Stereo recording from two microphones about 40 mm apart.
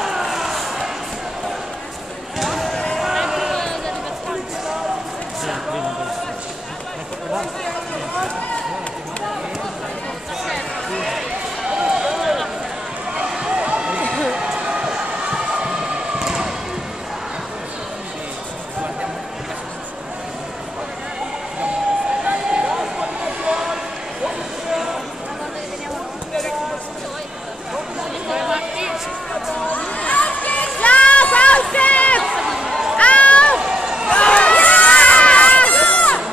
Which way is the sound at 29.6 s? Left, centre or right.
Left.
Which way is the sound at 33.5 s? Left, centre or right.
Centre.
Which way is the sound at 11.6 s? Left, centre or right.
Centre.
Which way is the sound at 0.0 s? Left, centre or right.
Centre.